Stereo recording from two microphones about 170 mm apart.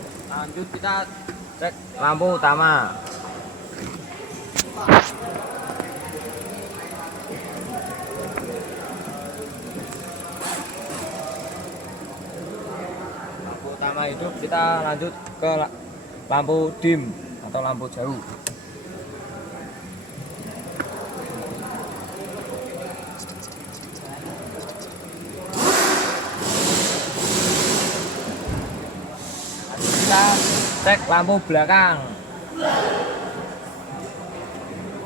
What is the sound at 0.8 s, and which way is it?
Speech, 30° left (ahead or behind).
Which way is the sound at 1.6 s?
15° left (ahead or behind).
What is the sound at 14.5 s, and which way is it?
Speech, 20° left (ahead or behind).